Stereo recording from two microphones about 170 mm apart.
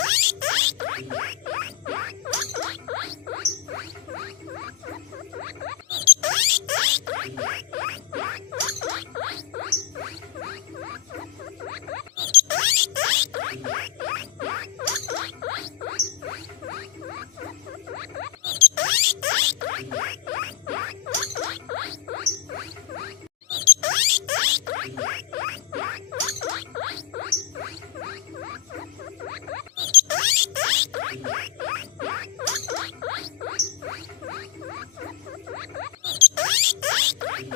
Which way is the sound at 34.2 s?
60° left (ahead or behind).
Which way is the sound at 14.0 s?
75° left (ahead or behind).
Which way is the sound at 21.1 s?
75° left (ahead or behind).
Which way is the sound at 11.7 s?
60° left (ahead or behind).